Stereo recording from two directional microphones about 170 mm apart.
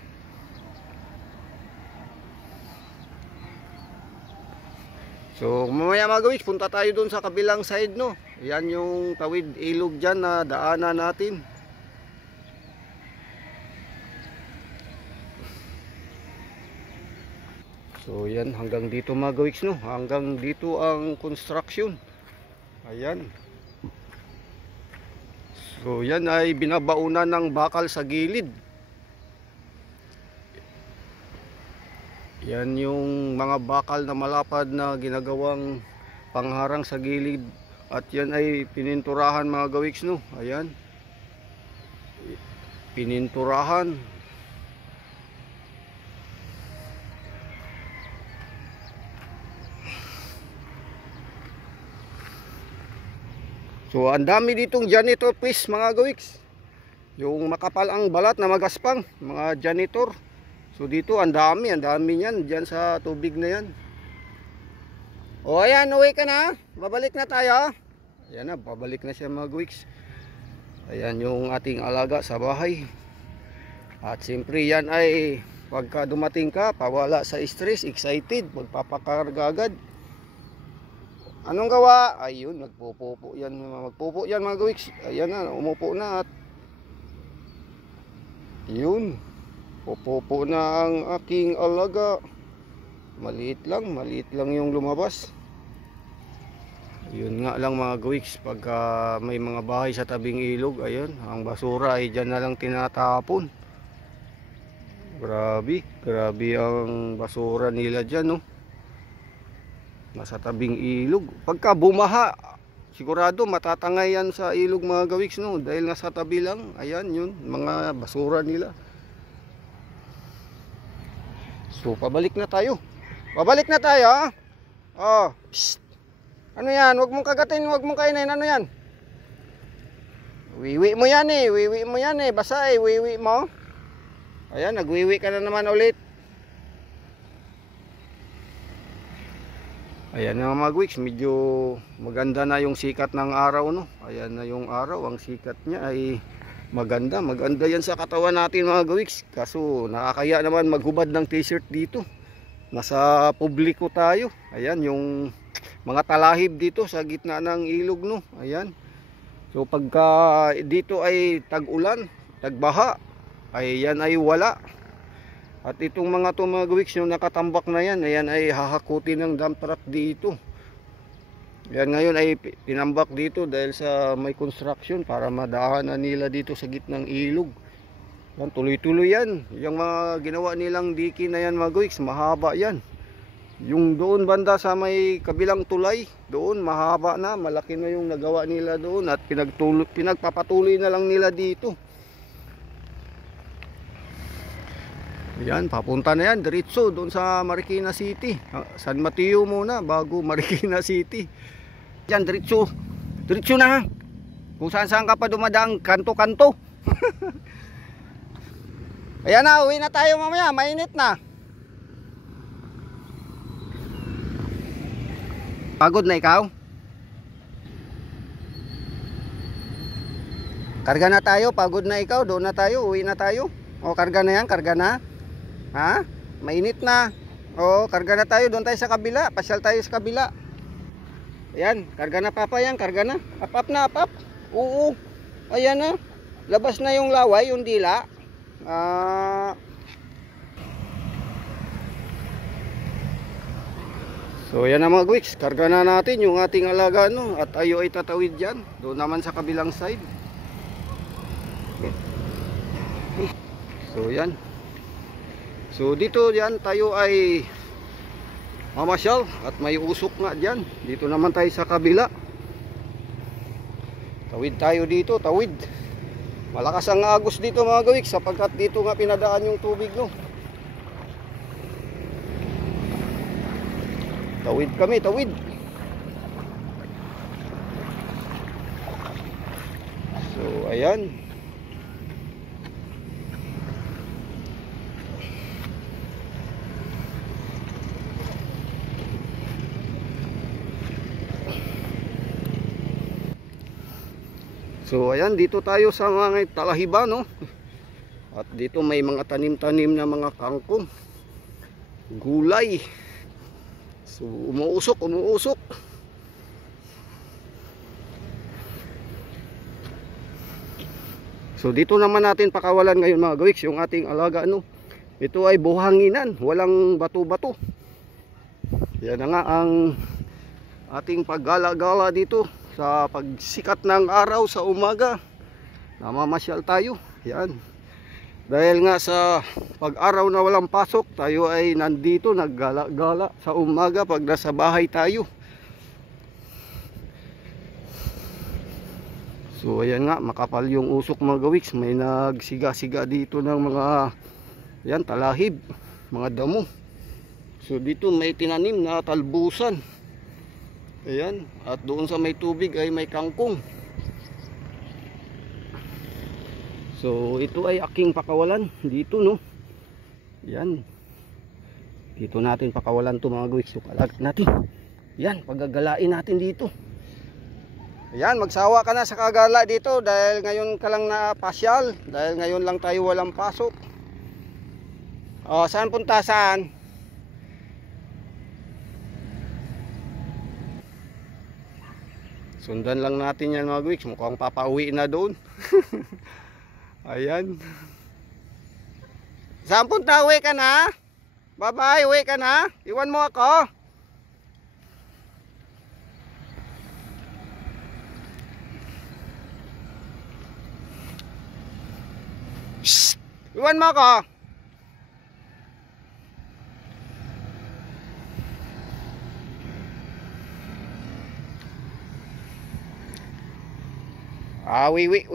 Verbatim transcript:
So mamaya mga guys, punta tayo dun sa kabilang side, no. Yan yung tawid ilog dyan na daanan natin. So yan, hanggang dito mga guys, no. Hanggang dito ang construction. Ayan. So yan ay binabaunan ng bakal sa gilid. Yan yung mga bakal na malapad na ginagawang pangharang sa gilid. At yan ay pininturahan mga gawiks, no. Ayan. Pininturahan. So ang dami ditong janitor piece mga gawiks. Yung makapal ang balat na magaspang, mga janitor. So dito ang dami, ang dami niyan diyan sa tubig na yan. O ayan, uwi ka na. Babalik na tayo. Ayan na, babalik na siya mga gawiks. Ayan yung ating alaga sa bahay. At siyempre yan ay pagka dumating ka, pawala sa stress, excited, magpapakarga agad. Anong gawa? Ayun, nagpupupo yan, magpupo yan mga gawiks. Ayan na, umupo na at yun, pupupo na ang aking alaga. Maliit lang, maliit lang yung lumabas. Yun nga lang mga gawiks, pagka may mga bahay sa tabing ilog, ayun, ang basura ay dyan na lang tinatapon. Grabe, grabe ang basura nila dyan, no. Nasa tabing ilog. Pagka bumaha, sigurado matatangay yan sa ilog mga gawiks, no. Dahil nasa tabi lang, ayan yun, mga basura nila. So pabalik na tayo. Pabalik na tayo, ha? Oh, psst. Ano yan? Huwag mong kagatin, huwag mong kainin. Ano yan? Wiwi mo yan eh, wiwi mo yan eh. Basa eh, wiwi mo. Ayan, nagwiwi ka na naman ulit. Ayan na mga gawiks, medyo maganda na yung sikat ng araw, no. Ayan na yung araw, ang sikat niya ay maganda. Maganda yan sa katawan natin mga gawiks. Kaso nakakaya naman maghubad ng t-shirt dito. Nasa publiko tayo. Ayan yung mga talahib dito sa gitna ng ilog, no. Ayan. So pagka dito ay tag-ulan, tagbaha, ay yan ay wala. At itong mga to mga gawiks, yung nakatambak na yan, ayan ay hahakutin ng dump truck dito. Yan ngayon ay tinambak dito dahil sa may construction para madaanan nila dito sa gitnang ilog. Yan, tuloy-tuloy yan. Yung mga ginawa nilang diki na yan mga gawiks, mahaba yan. Yung doon banda sa may kabilang tulay, doon mahaba na, malaki na yung nagawa nila doon at pinagtuloy, pinagpapatuloy na lang nila dito. Yan, papunta na yan, diretso doon sa Marikina City. San Mateo muna bago Marikina City. Yan, diretso. Diretso na. Kung saan saan ka pa dumadang kanto-kanto. Ayan na, uwi na tayo mamaya, mainit na. Pagod na ikaw? Karga na tayo, pagod na ikaw, doon na tayo, uwi na tayo. O, karga na yan, karga na. Ha? Mainit na. O, karga na tayo, doon tayo sa kabila, pasyal tayo sa kabila. Ayan, karga na papa yan, karga na. Up up na, up up. Oo, ayan na. Labas na yung laway, yung dila. Ah... Uh, So yan na mga guwiks, karga na natin yung ating alaga, no? At ayo ay tatawid dyan, doon naman sa kabilang side. So yan. So dito yan tayo ay mamasyal at may usok nga dyan. Dito naman tayo sa kabila. Tawid tayo dito, tawid. Malakas ang agos dito mga guwiks, sapagkat dito nga pinadaan yung tubig, no? Tawid kami, tawid. So, ayan. So, ayan, dito tayo sa mga Talahiba, no? At dito may mga tanim-tanim na mga kangkong, gulay. So, umuusok, umuusok. So, dito naman natin pakawalan ngayon mga gawiks yung ating alaga, ano. Ito ay buhanginan, walang bato-bato. Yan na nga ang ating paggala-gala dito sa pagsikat ng araw sa umaga. Namamasyal tayo. Yan. Dahil nga sa pag-araw na walang pasok, tayo ay nandito naggala-gala sa umaga pag nasa bahay tayo. So ayan nga, makapal yung usok mga gawiks. May nagsiga-siga dito ng mga yan, talahib, mga damo. So dito may tinanim na talbusan. Ayan, at doon sa may tubig ay may kangkong. So ito ay aking pakawalan dito, no. Yan. Dito natin pakawalan to mga gawiks. So kalag natin. Yan, paggagalain natin dito. Ayan, magsawa ka na sa kagala dito dahil ngayon ka lang na pasyal, dahil ngayon lang tayo walang pasok. Oh, saan punta, saan? Sundan lang natin yan mga gawiks. Mukhang papauwi na doon. Ayan. Saan punta? Uwi ka na? Bye bye, uwi ka na? Iwan mo ako. Shhh! Iwan mo ako. Ah, wiwi.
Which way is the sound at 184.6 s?
5° right (ahead or behind).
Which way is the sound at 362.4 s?
40° right (ahead or behind).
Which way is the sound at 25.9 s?
Centre (ahead or behind).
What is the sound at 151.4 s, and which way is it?
Speech, 10° right (ahead or behind).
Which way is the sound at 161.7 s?
15° left (ahead or behind).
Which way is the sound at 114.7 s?
15° left (ahead or behind).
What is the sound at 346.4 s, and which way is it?
Speech, 10° left (ahead or behind).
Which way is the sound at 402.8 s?
Centre (ahead or behind).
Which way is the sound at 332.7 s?
30° right (ahead or behind).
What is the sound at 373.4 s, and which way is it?
Speech, 15° right (ahead or behind).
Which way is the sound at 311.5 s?
20° right (ahead or behind).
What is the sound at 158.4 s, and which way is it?
Speech, 15° right (ahead or behind).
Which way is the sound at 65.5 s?
20° left (ahead or behind).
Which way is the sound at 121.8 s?
Centre (ahead or behind).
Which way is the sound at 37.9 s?
15° right (ahead or behind).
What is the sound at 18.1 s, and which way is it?
Speech, 10° left (ahead or behind).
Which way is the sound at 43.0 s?
5° left (ahead or behind).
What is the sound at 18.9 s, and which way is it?
Speech, 10° right (ahead or behind).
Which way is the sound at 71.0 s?
5° left (ahead or behind).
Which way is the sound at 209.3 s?
Centre (ahead or behind).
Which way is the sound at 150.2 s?
10° left (ahead or behind).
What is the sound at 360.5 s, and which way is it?
Speech, 30° right (ahead or behind).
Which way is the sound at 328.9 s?
Centre (ahead or behind).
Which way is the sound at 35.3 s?
25° left (ahead or behind).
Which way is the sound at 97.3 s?
Centre (ahead or behind).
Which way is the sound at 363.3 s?
20° right (ahead or behind).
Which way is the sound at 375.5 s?
10° right (ahead or behind).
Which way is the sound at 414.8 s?
Centre (ahead or behind).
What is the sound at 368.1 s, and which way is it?
Speech, 15° right (ahead or behind).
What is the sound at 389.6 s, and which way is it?
Speech, 10° left (ahead or behind).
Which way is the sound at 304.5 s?
5° left (ahead or behind).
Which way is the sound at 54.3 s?
15° left (ahead or behind).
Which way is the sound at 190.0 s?
10° left (ahead or behind).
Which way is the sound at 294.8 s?
20° right (ahead or behind).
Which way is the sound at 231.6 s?
Centre (ahead or behind).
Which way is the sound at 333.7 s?
15° right (ahead or behind).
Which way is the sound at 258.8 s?
10° right (ahead or behind).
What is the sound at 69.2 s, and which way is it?
Speech, 15° left (ahead or behind).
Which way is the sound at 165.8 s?
5° right (ahead or behind).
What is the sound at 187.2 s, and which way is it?
Speech, 20° left (ahead or behind).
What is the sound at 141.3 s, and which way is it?
Speech, 20° left (ahead or behind).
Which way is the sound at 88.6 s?
5° left (ahead or behind).